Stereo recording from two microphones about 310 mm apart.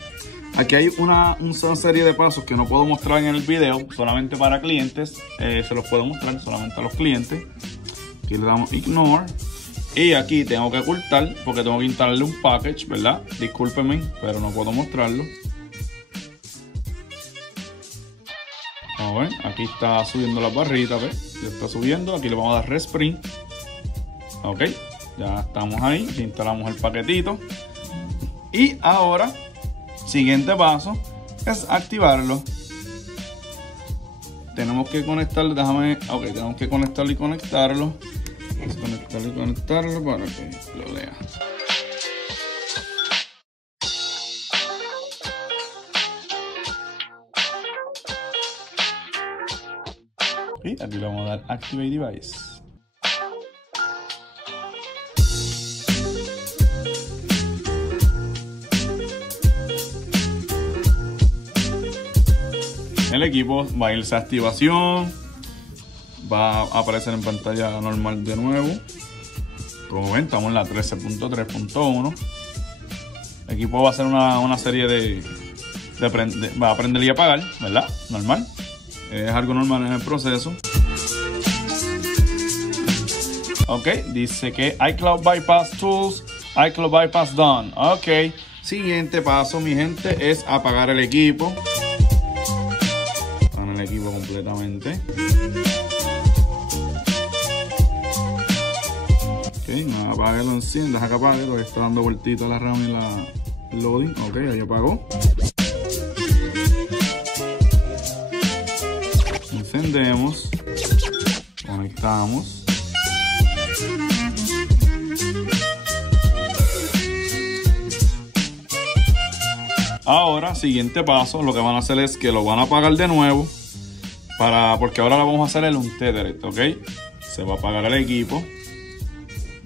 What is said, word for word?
Aquí hay una, una serie de pasos que no puedo mostrar en el video, solamente para clientes. Eh, se los puedo mostrar solamente a los clientes. Aquí le damos ignore. Y aquí tengo que ocultar porque tengo que instalarle un package, ¿verdad? Discúlpenme, pero no puedo mostrarlo. Vamos a ver, aquí está subiendo las barritas, ¿ves? Ya está subiendo, aquí le vamos a dar respring. Ok, ya estamos ahí, instalamos el paquetito. Y ahora, siguiente paso es activarlo. Tenemos que conectarlo, déjame, ok, tenemos que conectarlo y conectarlo. Desconectarlo y conectarlo para que lo lea. Y aquí le vamos a dar Activate Device. El equipo va a irse a activación, va a aparecer en pantalla normal de nuevo. Como ven, estamos en la trece punto tres punto uno. El equipo va a hacer una, una serie de, de, de va a prender y apagar, ¿verdad? Normal. Es algo normal en el proceso. Ok, dice que iCloud Bypass Tools, iCloud Bypass Done. Ok, siguiente paso, mi gente, es apagar el equipo. Apagar el equipo completamente. Ok, no apague, lo enciende, deja que apague, porque está dando vueltita la RAM y la loading. Ok, ahí apagó. Encendemos, conectamos. Ahora, siguiente paso, lo que van a hacer es que lo van a apagar de nuevo, para, porque ahora le vamos a hacer el untethered, ¿ok? Se va a apagar el equipo.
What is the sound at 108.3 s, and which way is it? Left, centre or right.
Music, centre.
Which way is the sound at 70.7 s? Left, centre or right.
Centre.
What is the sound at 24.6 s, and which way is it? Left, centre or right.
Speech, centre.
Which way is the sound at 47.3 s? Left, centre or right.
Centre.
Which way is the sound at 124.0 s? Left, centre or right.
Centre.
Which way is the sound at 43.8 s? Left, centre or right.
Centre.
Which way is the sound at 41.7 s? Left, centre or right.
Centre.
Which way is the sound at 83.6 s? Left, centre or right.
Centre.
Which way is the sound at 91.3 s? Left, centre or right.
Centre.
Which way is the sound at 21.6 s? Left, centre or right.
Centre.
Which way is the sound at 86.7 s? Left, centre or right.
Right.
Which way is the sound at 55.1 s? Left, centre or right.
Centre.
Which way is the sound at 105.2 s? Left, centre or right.
Centre.